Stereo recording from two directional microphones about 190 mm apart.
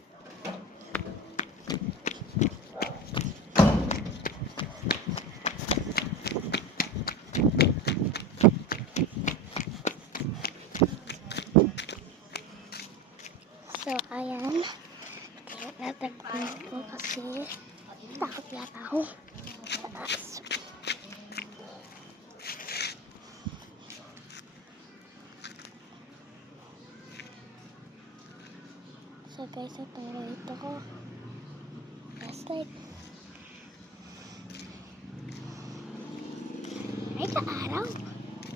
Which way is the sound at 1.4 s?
40° left (ahead or behind).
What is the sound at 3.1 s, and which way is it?
Horse, 25° left (ahead or behind).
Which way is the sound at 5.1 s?
30° left (ahead or behind).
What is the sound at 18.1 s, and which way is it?
Dog, 10° right (ahead or behind).